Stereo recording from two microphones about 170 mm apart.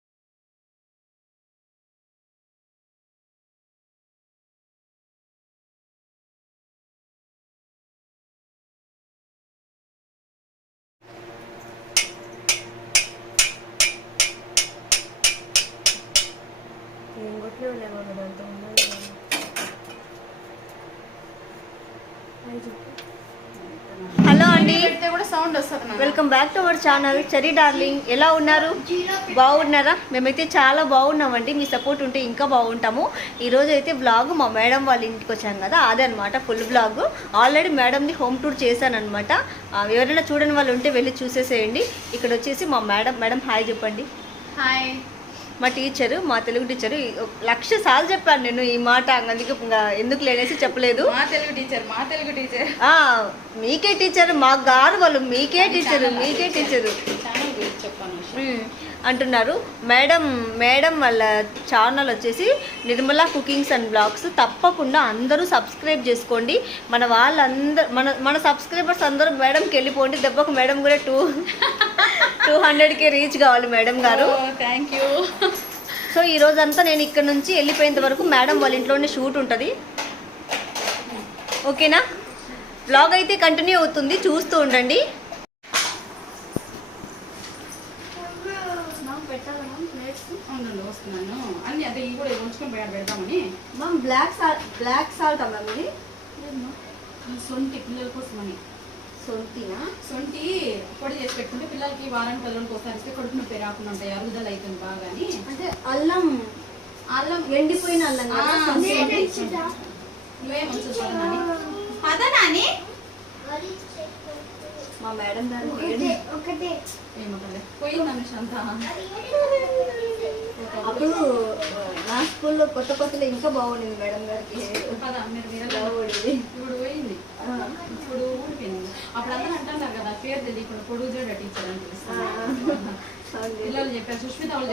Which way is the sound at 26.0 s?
10° left (ahead or behind).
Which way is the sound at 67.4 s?
10° left (ahead or behind).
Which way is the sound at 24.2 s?
Centre (ahead or behind).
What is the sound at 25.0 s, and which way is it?
A woman's voice, 10° right (ahead or behind).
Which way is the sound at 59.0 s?
5° left (ahead or behind).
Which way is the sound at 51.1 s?
15° right (ahead or behind).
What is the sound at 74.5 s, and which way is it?
A woman's voice, 30° right (ahead or behind).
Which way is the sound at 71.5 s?
20° right (ahead or behind).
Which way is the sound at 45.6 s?
Centre (ahead or behind).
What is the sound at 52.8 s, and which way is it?
A woman's voice, centre (ahead or behind).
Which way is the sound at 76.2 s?
5° left (ahead or behind).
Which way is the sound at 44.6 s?
15° right (ahead or behind).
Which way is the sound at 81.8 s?
Centre (ahead or behind).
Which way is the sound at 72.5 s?
5° left (ahead or behind).